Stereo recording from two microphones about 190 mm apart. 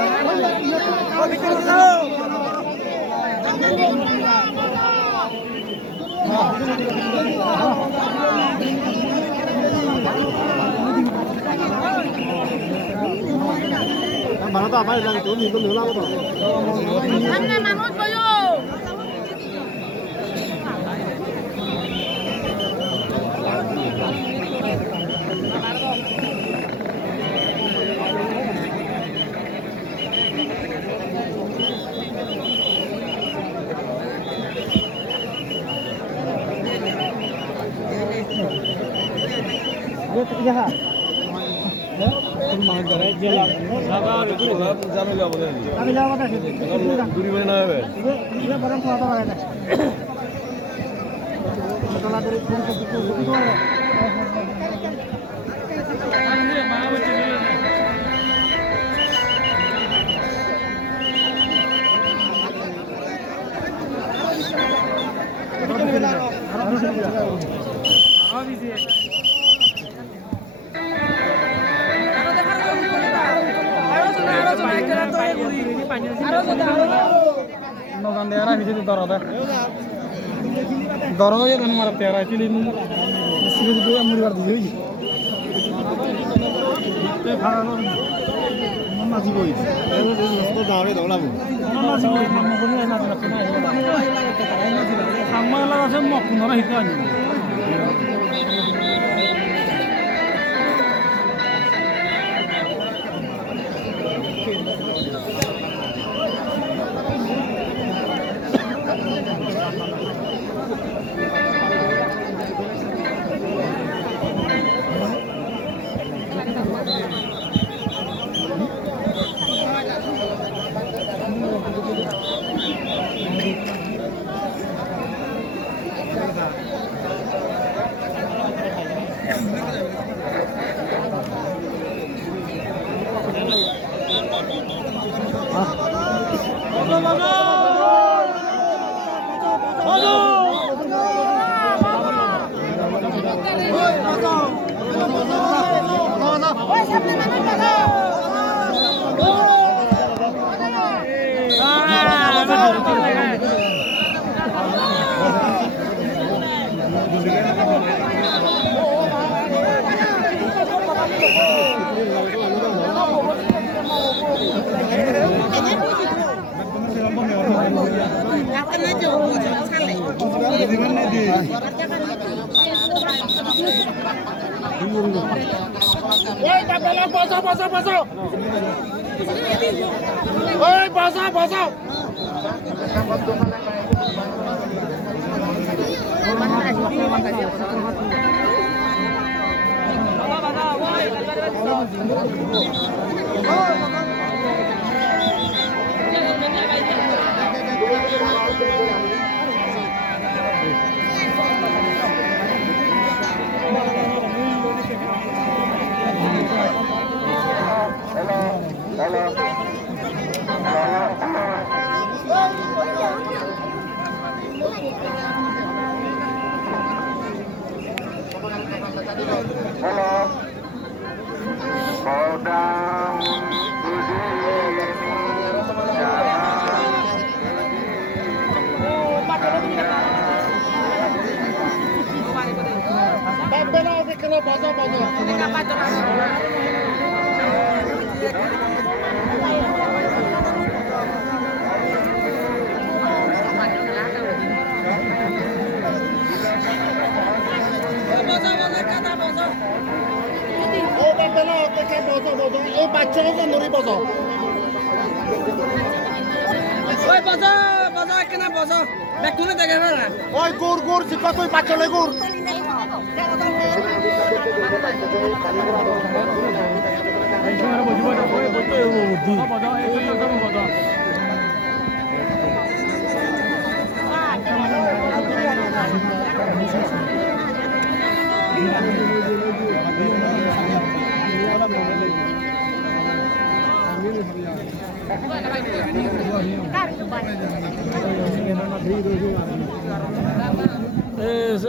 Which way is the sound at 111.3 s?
55° right (ahead or behind).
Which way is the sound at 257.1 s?
60° right (ahead or behind).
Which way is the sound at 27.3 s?
60° right (ahead or behind).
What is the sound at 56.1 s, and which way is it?
Music, 55° right (ahead or behind).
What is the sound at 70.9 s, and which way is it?
Music, 65° right (ahead or behind).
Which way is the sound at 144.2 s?
10° left (ahead or behind).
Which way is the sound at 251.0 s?
45° right (ahead or behind).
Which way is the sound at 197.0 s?
45° right (ahead or behind).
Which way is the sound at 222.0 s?
10° right (ahead or behind).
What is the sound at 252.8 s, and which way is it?
Speech, 40° right (ahead or behind).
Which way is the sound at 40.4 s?
20° right (ahead or behind).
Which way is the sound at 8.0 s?
30° right (ahead or behind).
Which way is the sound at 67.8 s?
50° right (ahead or behind).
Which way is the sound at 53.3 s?
60° right (ahead or behind).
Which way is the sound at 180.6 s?
10° right (ahead or behind).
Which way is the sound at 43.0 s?
25° right (ahead or behind).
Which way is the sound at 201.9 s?
45° right (ahead or behind).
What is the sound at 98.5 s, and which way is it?
Music, 60° right (ahead or behind).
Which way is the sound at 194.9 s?
50° right (ahead or behind).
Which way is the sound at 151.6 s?
20° right (ahead or behind).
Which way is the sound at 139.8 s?
25° right (ahead or behind).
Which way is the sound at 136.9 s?
20° right (ahead or behind).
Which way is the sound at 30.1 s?
55° right (ahead or behind).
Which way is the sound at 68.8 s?
50° right (ahead or behind).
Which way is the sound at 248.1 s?
55° right (ahead or behind).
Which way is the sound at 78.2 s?
10° left (ahead or behind).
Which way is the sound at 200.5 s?
45° right (ahead or behind).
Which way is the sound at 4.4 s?
30° right (ahead or behind).